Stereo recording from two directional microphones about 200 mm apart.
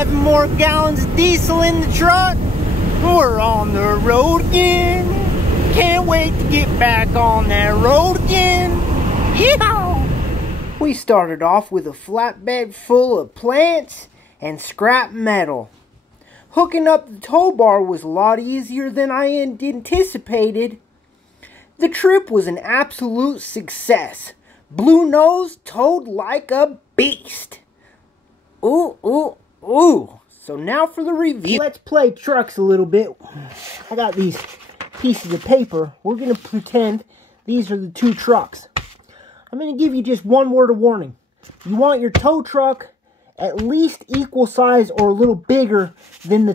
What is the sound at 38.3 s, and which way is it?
Speech, 20° right (ahead or behind).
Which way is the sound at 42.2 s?
35° right (ahead or behind).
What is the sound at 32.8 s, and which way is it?
Speech, 30° right (ahead or behind).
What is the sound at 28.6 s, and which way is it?
Speech, 10° left (ahead or behind).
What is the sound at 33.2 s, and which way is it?
Speech, 15° right (ahead or behind).